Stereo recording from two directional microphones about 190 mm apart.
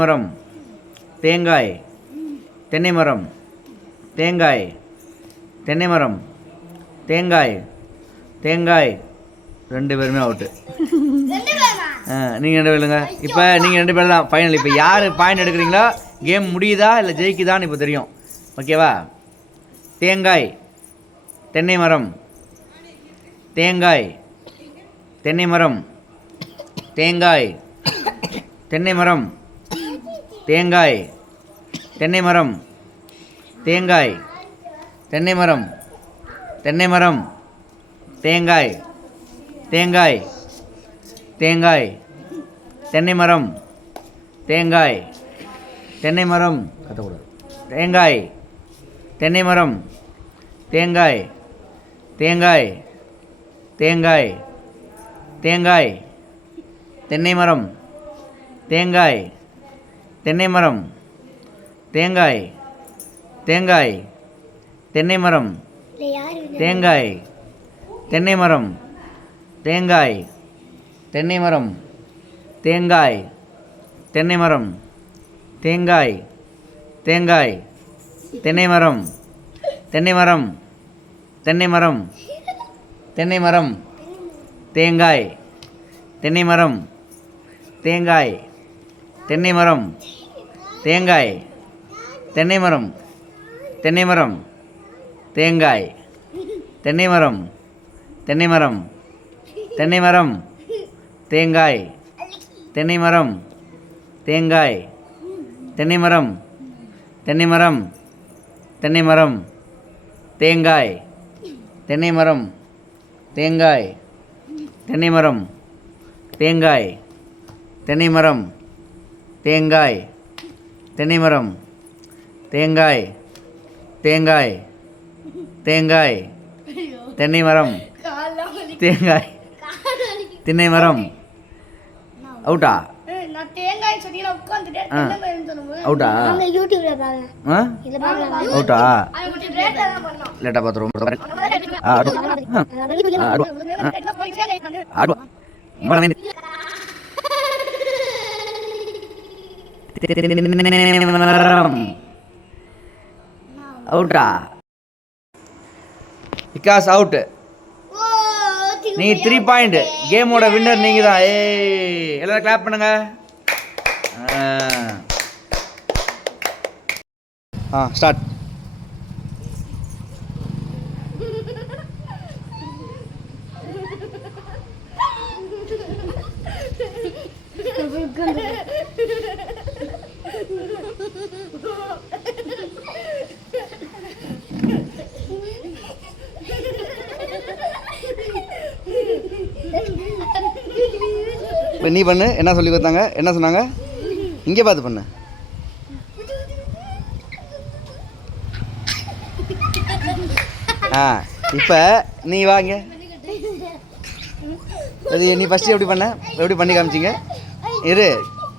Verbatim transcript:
மரம் தேங்காய் தென்னை மரம் தேங்காய் தென்னை மரம் தேங்காய் தேங்காய் ரெண்டு பேருமே அவுட்டு. நீங்கள் ரெண்டு பேருங்க. இப்போ நீங்கள் ரெண்டு பேர் தான் ஃபைனல். இப்போ யார் பாயிண்ட் எடுக்கிறீங்களோ கேம் முடியுதா இல்லை ஜெயிக்குதான்னு இப்போ தெரியும். ஓகேவா? தேங்காய் தென்னை மரம் தேங்காய் தென்னை மரம் தேங்காய் தென்னை மரம் தேங்காய் தென்னை மரம் தேங்காய் தென்னை மரம் தென்னை மரம் தேங்காய் தேங்காய் தேங்காய் தென்னை மரம் தேங்காய் தென்னை மரம் கத்தக்கூடாது தேங்காய் தென்னை மரம் தேங்காய் தேங்காய் தேங்காய் தேங்காய் தென்னை மரம் தேங்காய் தென்னை மரம் தேங்காய் தேங்காய் தென்னை மரம் தேங்காய் தென்னை மரம் தேங்காய் தென்னை மரம் தேங்காய் தென்னை மரம் தேங்காய் தேங்காய் தென்னை மரம் தென்னை மரம் தென்னை மரம் தென்னை மரம் தேங்காய் தென்னை மரம் தேங்காய் தென்னை மரம் தேங்காய் தென்னை மரம் தென்னை மரம் தேங்காய் தென்னை மரம் தென்னை மரம் தென்னை மரம் தேங்காய் தென்னை மரம் தேங்காய் தென்னை மரம் தென்னை மரம் தென்னை மரம் தேங்காய் தென்னை மரம் தேங்காய் தென்னை மரம் தேங்காய் தென்னை மரம் தேங்காய் தென்னை மரம் தேங்காய் தேங்காய் தேங்காய் தென்னை மரம் தேங்காய் தென்னை மரம் அவுட்டா அவுட்டா அவுட்டா லேட்டாக பார்த்துருவோம். அவுட்டா விகாஸ் அவுட்டு. நீங்கள் த்ரீ பாயிண்ட் கேமோட வின்னர் நீங்கள் தான். ஏ எல்லாரும் கிளாப் பண்ணுங்க. ஆ ஸ்டார்ட். இப்போ நீ பண்ணு. என்ன சொல்லி கொடுத்தாங்க? என்ன சொன்னாங்க? இங்கே பார்த்து பண்ணு. ஆ இப்போ நீ வாங்க. அது நீ ஃபஸ்ட்டு எப்படி பண்ண? எப்படி பண்ணி காமிச்சிங்க? இரு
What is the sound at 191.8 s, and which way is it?
A man's voice, 30° left (ahead or behind).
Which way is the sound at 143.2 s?
15° right (ahead or behind).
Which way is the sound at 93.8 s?
5° left (ahead or behind).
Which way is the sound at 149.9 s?
10° left (ahead or behind).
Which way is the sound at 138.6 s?
15° left (ahead or behind).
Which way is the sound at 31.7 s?
25° left (ahead or behind).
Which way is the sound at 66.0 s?
35° left (ahead or behind).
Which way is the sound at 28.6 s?
5° left (ahead or behind).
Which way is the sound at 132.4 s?
10° left (ahead or behind).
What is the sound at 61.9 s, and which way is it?
A man's voice, 5° left (ahead or behind).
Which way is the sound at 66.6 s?
5° left (ahead or behind).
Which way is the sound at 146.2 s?
5° right (ahead or behind).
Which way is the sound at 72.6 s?
5° left (ahead or behind).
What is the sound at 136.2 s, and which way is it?
A woman's voice, 35° left (ahead or behind).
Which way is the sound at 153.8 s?
10° left (ahead or behind).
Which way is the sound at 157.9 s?
5° right (ahead or behind).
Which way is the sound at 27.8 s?
35° left (ahead or behind).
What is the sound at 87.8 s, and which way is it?
A man's voice, 5° left (ahead or behind).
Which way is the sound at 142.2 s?
45° right (ahead or behind).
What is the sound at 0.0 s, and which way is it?
Speech, 10° left (ahead or behind).